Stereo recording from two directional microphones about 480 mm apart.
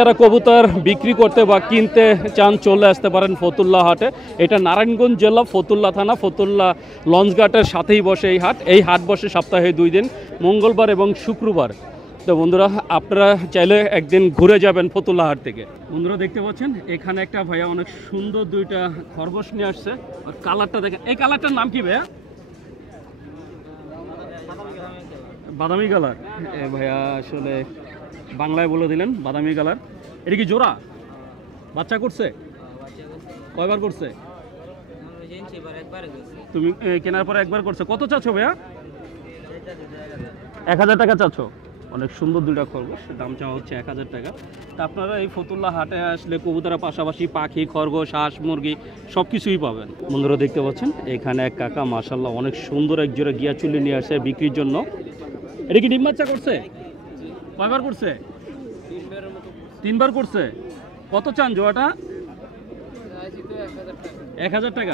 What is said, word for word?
যারা কবুতর বিক্রি করতে বা কিনতে চান চলে আসতে পারেন ফতুল্লা হাটে। এটা নারায়ণগঞ্জ জেলা ফতুল্লা থানা ফতুল্লা লঞ্চঘাটের সাথেই বসে এই হাট। এই হাট বসে সপ্তাহে দুই দিন, মঙ্গলবার এবং শুক্রবার। তো বন্ধুরা আপনারা চাইলে একদিন ঘুরে যাবেন ফতুল্লা হাট থেকে। বন্ধুরা দেখতে পাচ্ছেন এখানে একটা ভাইয়া অনেক সুন্দর দুইটা খরগোশ নিয়ে আসছে। আর কালারটা দেখেন, এই কালারটার নাম কি ভাইয়া? বাদামি কালার। ভাইয়া আসলে বাংলায় বলে দিলেন বাদামি কালার। এটা কি জোড়া? বাচ্চা করছে? কয়বার করছে? তুমি কেনার পরে একবার করছে। কত চাচ্ছ ভাইয়া? এক হাজার টাকা চাচ্ছ? অনেক সুন্দর দুইটা খরগোশ, দাম চাওয়া হচ্ছে এক হাজার টাকা। তা আপনারা এই ফতুল্লা হাটে আসলে কবুতরের পাশাপাশি পাখি, খরগোশ, হাঁস, মুরগি সব কিছুই পাবেন। বন্ধুরা দেখতে পাচ্ছেন এখানে এক কাকা মাশাআল্লাহ অনেক সুন্দর এক জোড়া গিয়া চুলি নিয়ে আসে বিক্রির জন্য। এটা কি ডিম বাচ্চা করছে? কয়বার করছে? তিনবার করছে। কত চান জোড়াটা? এক হাজার টাকা।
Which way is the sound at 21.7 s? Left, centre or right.
Right.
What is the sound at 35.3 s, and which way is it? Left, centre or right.
Speech, centre.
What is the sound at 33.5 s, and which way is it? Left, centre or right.
Speech, centre.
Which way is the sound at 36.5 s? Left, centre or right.
Right.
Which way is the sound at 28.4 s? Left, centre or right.
Centre.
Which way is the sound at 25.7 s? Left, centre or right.
Right.